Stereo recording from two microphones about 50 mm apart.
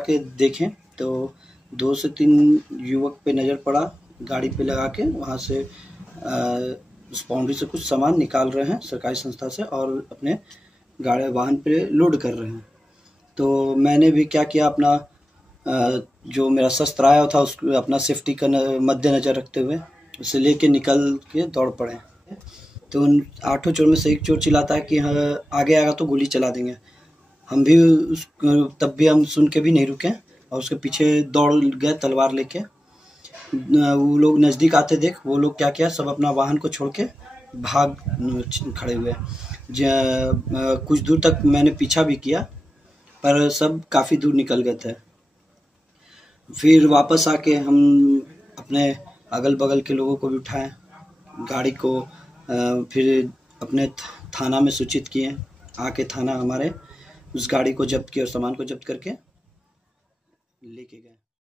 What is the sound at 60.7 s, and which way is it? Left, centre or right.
Speech, centre.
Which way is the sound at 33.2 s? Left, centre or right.
Centre.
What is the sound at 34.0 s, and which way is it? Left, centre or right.
Speech, centre.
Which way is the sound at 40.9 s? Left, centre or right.
Centre.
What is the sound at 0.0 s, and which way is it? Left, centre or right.
Speech, centre.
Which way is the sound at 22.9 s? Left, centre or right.
Centre.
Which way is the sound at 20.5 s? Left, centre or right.
Centre.